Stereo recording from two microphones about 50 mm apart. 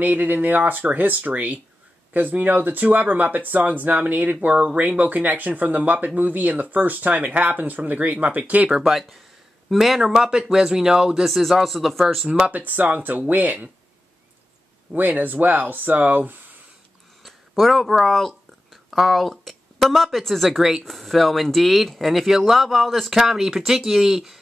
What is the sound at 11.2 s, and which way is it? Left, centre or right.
Speech, centre.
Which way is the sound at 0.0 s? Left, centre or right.
Right.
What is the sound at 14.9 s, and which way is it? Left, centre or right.
Speech, right.